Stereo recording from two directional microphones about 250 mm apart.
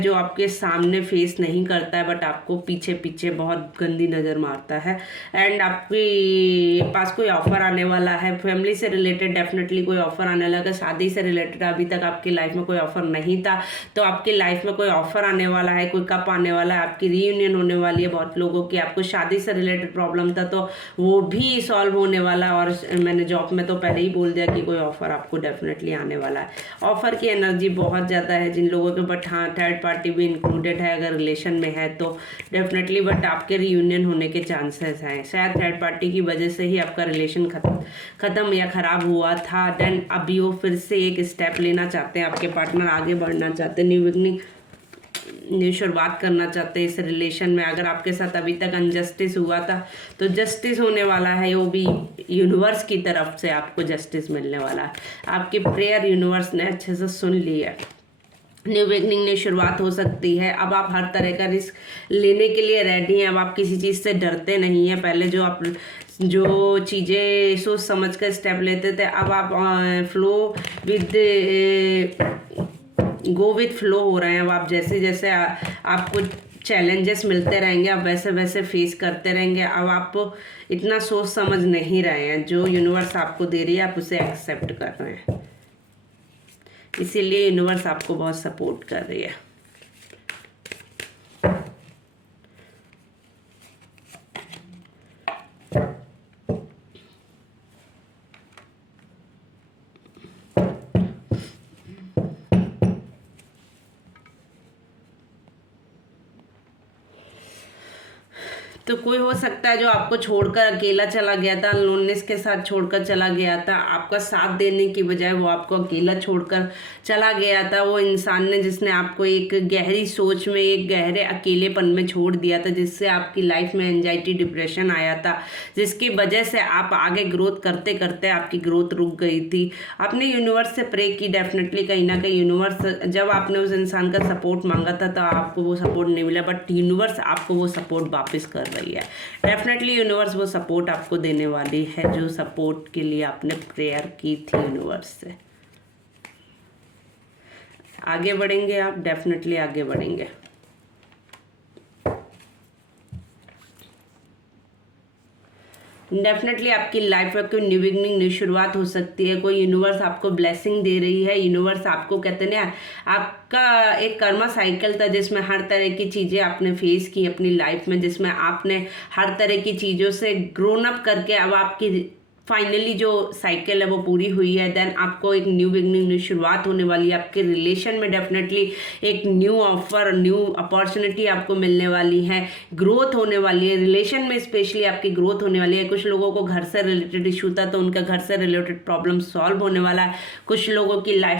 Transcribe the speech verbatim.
जो आपके सामने फेस नहीं करता है बट आपको पीछे पीछे बहुत गंदी नज़र मारता है। एंड आपके पास कोई ऑफ़र आने वाला है, फैमिली से रिलेटेड डेफिनेटली कोई ऑफ़र आने लगा। शादी से रिलेटेड अभी तक आपकी लाइफ में कोई ऑफ़र नहीं था तो आपकी लाइफ में कोई ऑफ़र आने वाला है, कोई कप आने वाला है, आपकी रीयूनियन होने वाली है। बहुत लोगों की आपको शादी से रिलेटेड प्रॉब्लम था तो वो भी सॉल्व होने वाला है। और मैंने जॉब में तो पहले ही बोल दिया कि कोई ऑफ़र आपको डेफिनेटली आने वाला है। ऑफ़र की एनर्जी बहुत ज़्यादा है जिन लोगों के, बट हाँ थर्ड पार्टी भी इंक्लूडेड है अगर रिलेशन में है तो डेफिनेटली, बट आपके रीयूनियन होने के चांसेस हैं। शायद थर्ड पार्टी की वजह से ही आपका रिलेशन खत्म ख़त्म या ख़राब हुआ था। देन अभी वो फिर से एक स्टेप लेना चाहते हैं, आपके पार्टनर आगे बढ़ना चाहते हैं, न्यू बिगनिंग न्यू शुरुआत करना चाहते हैं इस रिलेशन में। अगर आपके साथ अभी तक अनजस्टिस हुआ था तो जस्टिस होने वाला है, वो भी यूनिवर्स की तरफ से आपको जस्टिस मिलने वाला है। आपकी प्रेयर यूनिवर्स ने अच्छे से सुन ली है। न्यू बिगनिंग ने शुरुआत हो सकती है। अब आप हर तरह का रिस्क लेने के लिए रेडी हैं। अब आप किसी चीज़ से डरते नहीं हैं। पहले जो आप जो चीज़ें सोच समझ कर स्टेप लेते थे, अब आप flow with go with flow हो रहे हैं। अब आप जैसे जैसे आ, आपको चैलेंजेस मिलते रहेंगे आप वैसे वैसे फेस करते रहेंगे। अब आप इतना सोच समझ नहीं रहे हैं। जो यूनिवर्स आपको दे रही है आप उसे एक्सेप्ट कर रहे हैं, इसीलिए यूनिवर्स आपको बहुत सपोर्ट कर रही है। तो कोई हो सकता है जो आपको छोड़कर अकेला चला गया था, लोननेस के साथ छोड़कर चला गया था, आपका साथ देने की बजाय वो आपको अकेला छोड़कर चला गया था। वो इंसान ने जिसने आपको एक गहरी सोच में, एक गहरे अकेलेपन में छोड़ दिया था, जिससे आपकी लाइफ में एंजाइटी डिप्रेशन आया था, जिसकी वजह से आप आगे ग्रोथ करते करते आपकी ग्रोथ रुक गई थी। आपने यूनिवर्स से प्रे की डेफिनेटली, कहीं ना कहीं यूनिवर्स, जब आपने उस इंसान का सपोर्ट मांगा था तो आपको वो सपोर्ट नहीं मिला, बट यूनिवर्स आपको वो सपोर्ट वापस कर रही है। डेफिनेटली यूनिवर्स वो सपोर्ट आपको देने वाली है जो सपोर्ट के लिए आपने प्रेयर की थी यूनिवर्स से। आगे बढ़ेंगे आप, डेफिनेटली आगे बढ़ेंगे। डेफिनेटली आपकी लाइफ में कोई न्यू बिगनिंग, न्यू शुरुआत हो सकती है। कोई यूनिवर्स आपको ब्लेसिंग दे रही है। यूनिवर्स आपको कहते हैं ना, आपका एक कर्मा साइकिल था जिसमें हर तरह की चीज़ें आपने फेस की अपनी लाइफ में, जिसमें आपने हर तरह की चीज़ों से ग्रोन अप करके अब आपकी फाइनली जो साइकिल है वो पूरी हुई है। देन आपको एक न्यू बिगनिंग, न्यू शुरुआत होने वाली है। आपके रिलेशन में डेफिनेटली एक न्यू ऑफर, न्यू अपॉर्चुनिटी आपको मिलने वाली है। ग्रोथ होने वाली है रिलेशन में, स्पेशली आपकी ग्रोथ होने वाली है। कुछ लोगों को घर से रिलेटेड इशू था तो उनका घर से रिलेटेड प्रॉब्लम सॉल्व होने वाला है। कुछ लोगों की लाइफ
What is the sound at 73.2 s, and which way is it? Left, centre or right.
Speech, left.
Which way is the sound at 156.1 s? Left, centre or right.
Left.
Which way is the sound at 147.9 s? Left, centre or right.
Left.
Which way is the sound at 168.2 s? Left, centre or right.
Left.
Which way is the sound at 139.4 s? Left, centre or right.
Left.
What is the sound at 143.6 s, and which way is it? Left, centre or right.
Speech, left.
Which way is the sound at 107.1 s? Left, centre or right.
Left.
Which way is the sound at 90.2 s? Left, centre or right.
Left.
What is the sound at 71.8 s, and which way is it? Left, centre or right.
Speech, left.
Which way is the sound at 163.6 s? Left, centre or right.
Left.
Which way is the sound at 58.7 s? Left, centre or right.
Left.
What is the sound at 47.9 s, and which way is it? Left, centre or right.
Speech, left.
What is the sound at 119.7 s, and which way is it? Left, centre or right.
Speech, left.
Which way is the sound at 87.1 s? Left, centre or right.
Left.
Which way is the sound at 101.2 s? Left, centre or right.
Left.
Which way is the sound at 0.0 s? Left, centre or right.
Left.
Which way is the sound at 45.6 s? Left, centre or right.
Left.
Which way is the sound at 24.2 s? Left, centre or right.
Left.